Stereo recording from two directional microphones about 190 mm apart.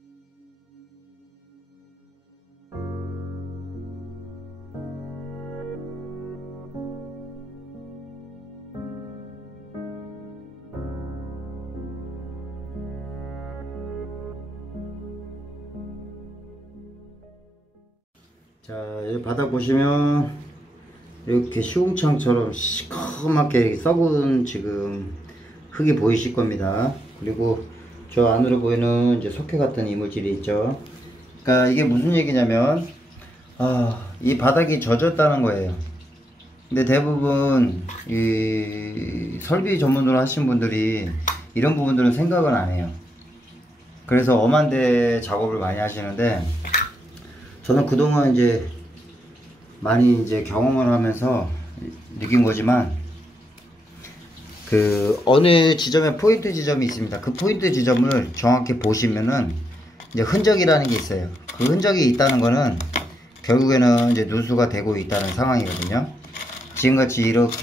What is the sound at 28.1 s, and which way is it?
Speech, 10° left (ahead or behind).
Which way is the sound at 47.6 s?
5° left (ahead or behind).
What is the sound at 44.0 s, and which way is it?
Speech, 10° left (ahead or behind).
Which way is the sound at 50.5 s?
10° left (ahead or behind).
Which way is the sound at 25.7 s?
5° left (ahead or behind).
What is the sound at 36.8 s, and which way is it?
Speech, 10° left (ahead or behind).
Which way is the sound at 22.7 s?
5° left (ahead or behind).